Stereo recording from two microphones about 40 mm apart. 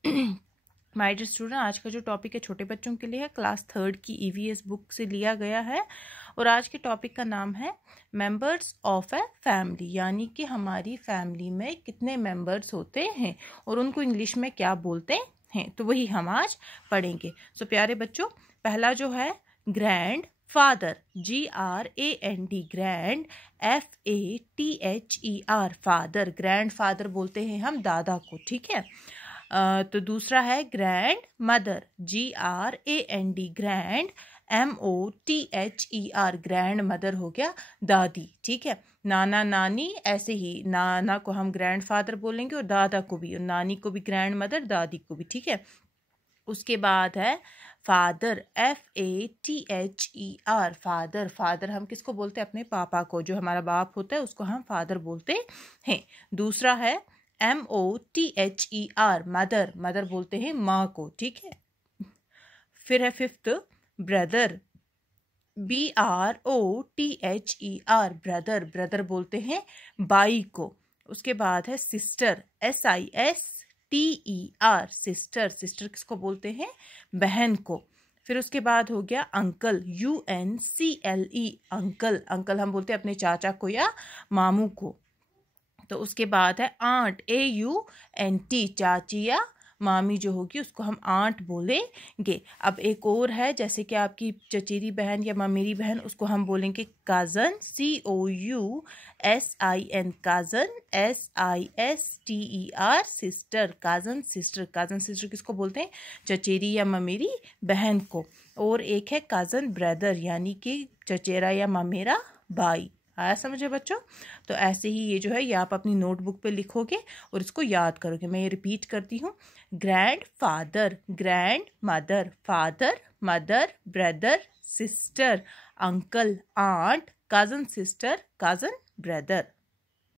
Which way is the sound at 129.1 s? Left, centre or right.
Left.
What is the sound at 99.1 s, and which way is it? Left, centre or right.
A woman's voice, left.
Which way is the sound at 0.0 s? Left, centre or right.
Left.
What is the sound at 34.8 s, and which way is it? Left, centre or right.
A woman's voice, left.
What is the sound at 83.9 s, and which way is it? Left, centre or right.
Speech, left.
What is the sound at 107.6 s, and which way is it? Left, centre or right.
Speech, left.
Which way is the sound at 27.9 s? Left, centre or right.
Left.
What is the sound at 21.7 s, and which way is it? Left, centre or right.
A woman's voice, left.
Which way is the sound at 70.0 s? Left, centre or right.
Left.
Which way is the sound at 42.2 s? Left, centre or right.
Left.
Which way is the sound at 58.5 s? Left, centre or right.
Left.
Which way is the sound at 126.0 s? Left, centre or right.
Left.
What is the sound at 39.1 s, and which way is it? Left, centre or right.
A woman's voice, left.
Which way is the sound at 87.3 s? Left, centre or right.
Left.